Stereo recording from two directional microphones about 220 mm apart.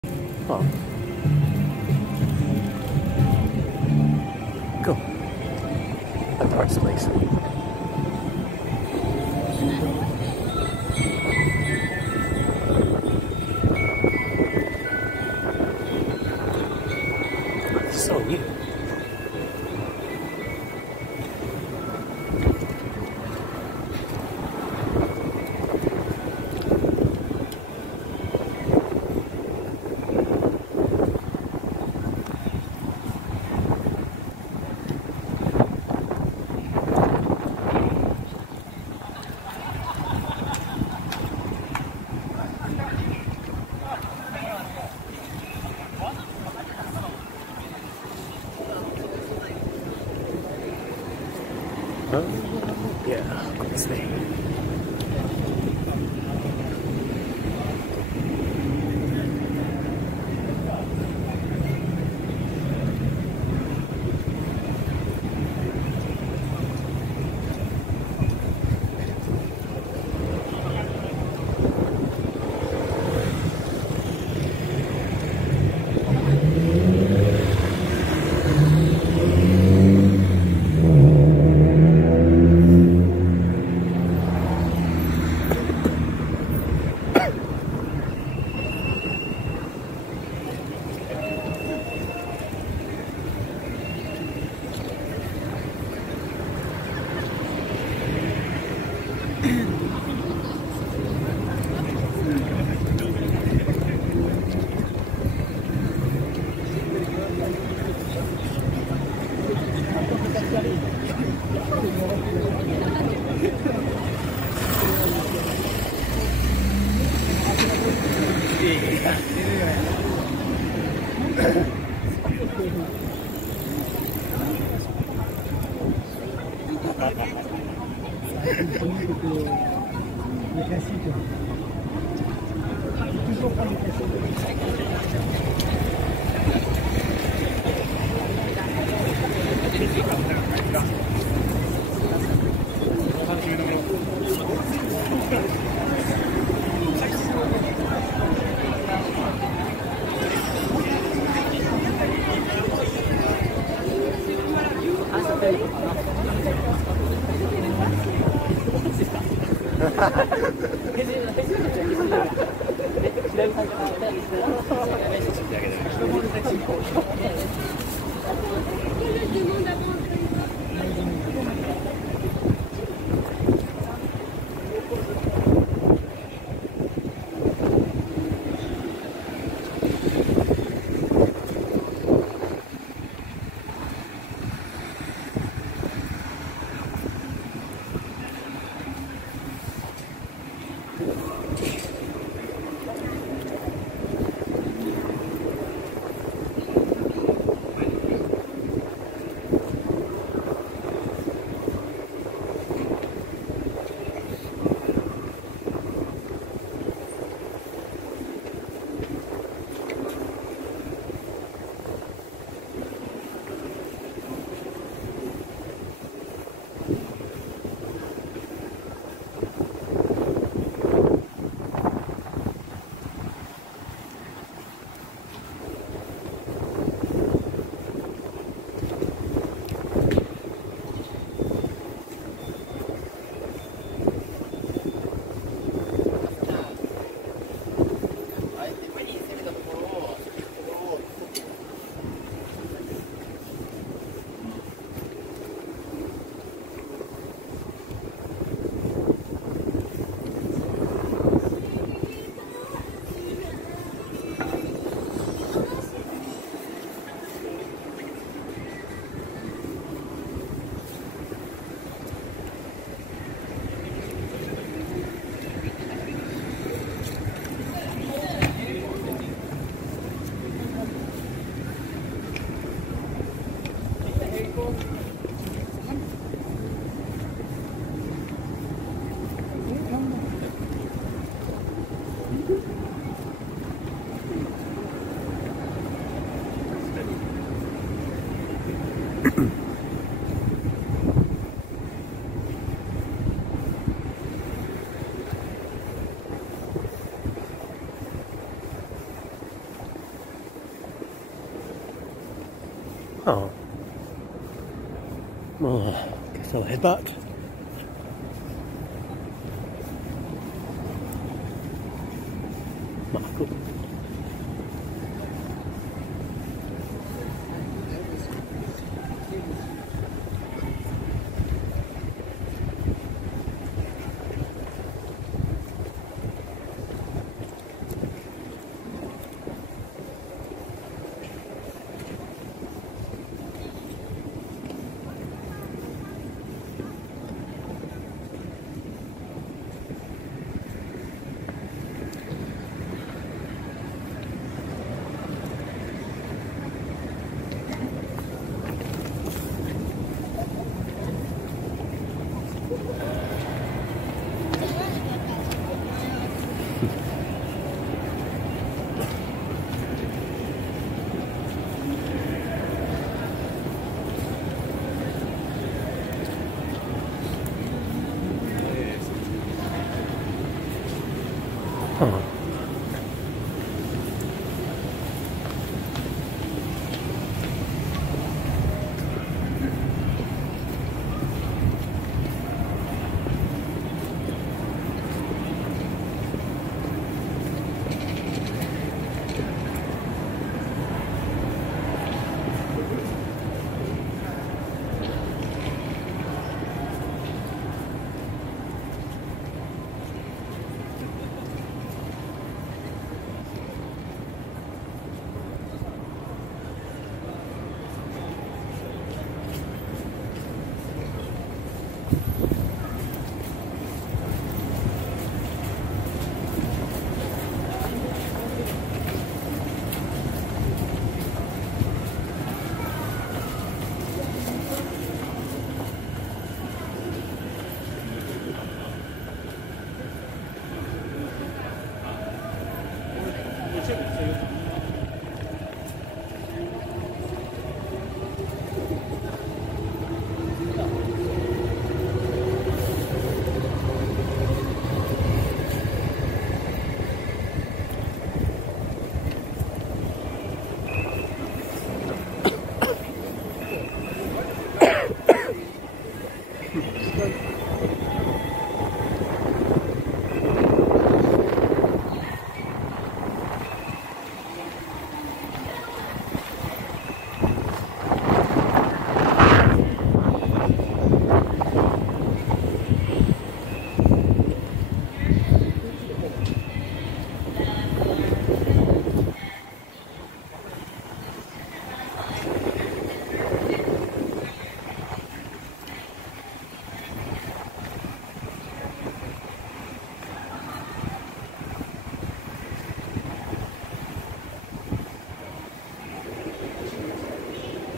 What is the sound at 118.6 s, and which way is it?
Speech, 45° left (ahead or behind).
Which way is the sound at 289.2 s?
10° left (ahead or behind).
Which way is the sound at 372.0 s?
Centre (ahead or behind).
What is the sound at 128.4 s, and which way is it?
Speech, 40° left (ahead or behind).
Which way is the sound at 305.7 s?
35° left (ahead or behind).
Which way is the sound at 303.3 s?
15° left (ahead or behind).